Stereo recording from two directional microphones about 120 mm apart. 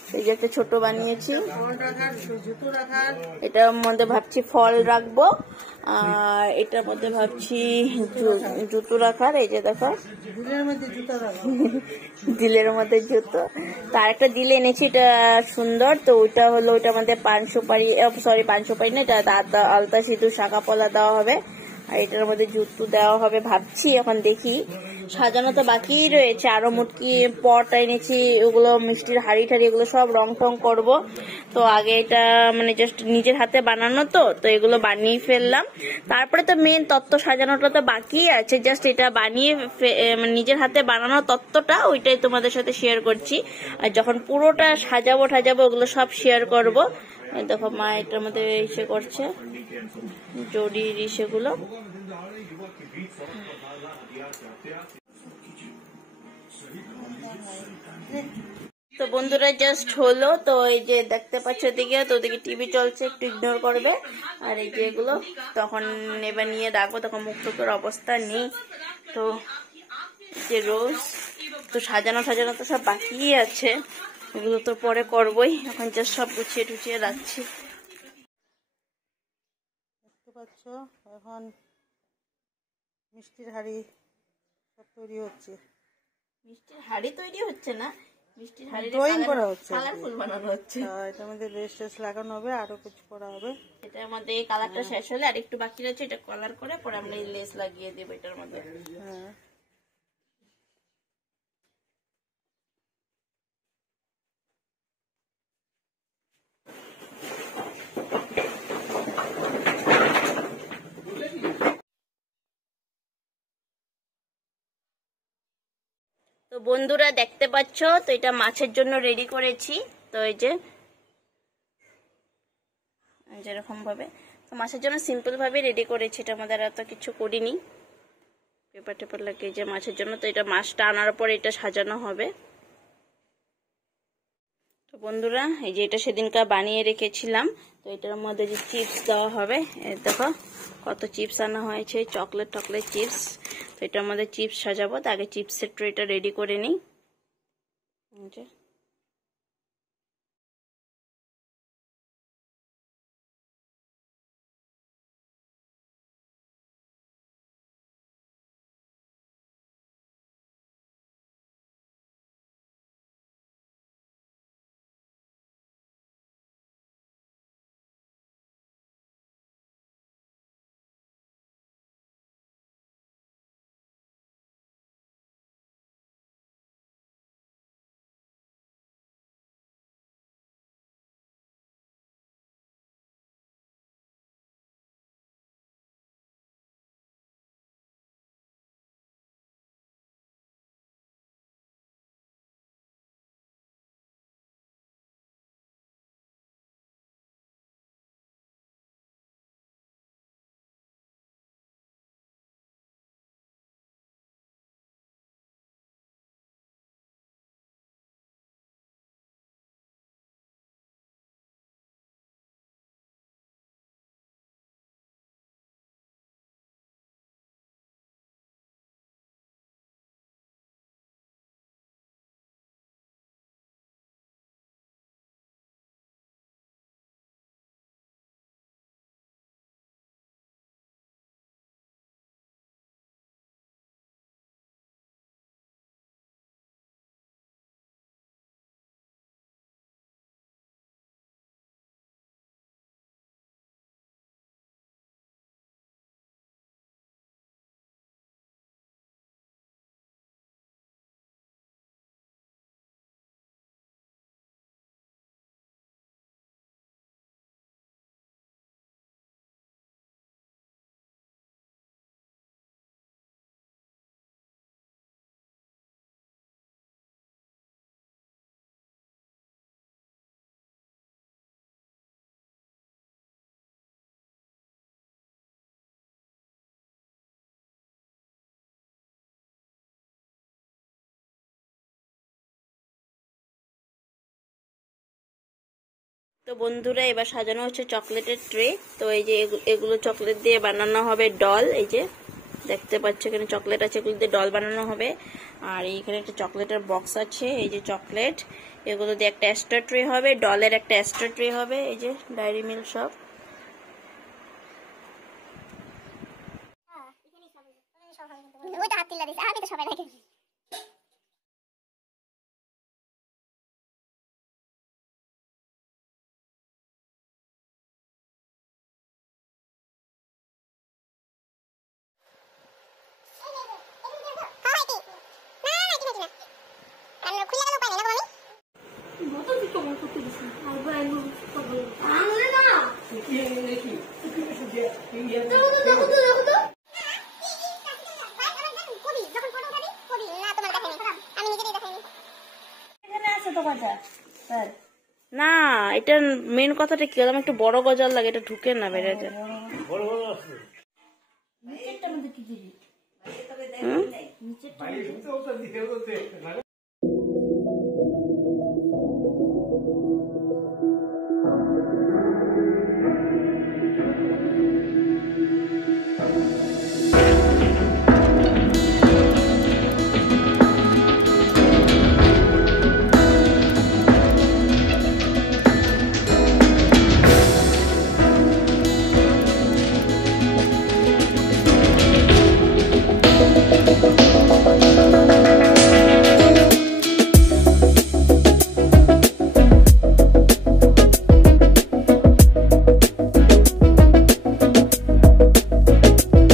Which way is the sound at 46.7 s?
5° left (ahead or behind).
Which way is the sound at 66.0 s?
5° right (ahead or behind).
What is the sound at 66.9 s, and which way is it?
A woman's voice, 15° left (ahead or behind).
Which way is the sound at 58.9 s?
20° left (ahead or behind).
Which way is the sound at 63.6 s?
35° right (ahead or behind).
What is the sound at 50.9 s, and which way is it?
A woman's voice, 55° left (ahead or behind).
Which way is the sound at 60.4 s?
45° right (ahead or behind).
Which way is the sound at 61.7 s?
5° right (ahead or behind).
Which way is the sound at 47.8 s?
15° right (ahead or behind).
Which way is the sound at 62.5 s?
15° right (ahead or behind).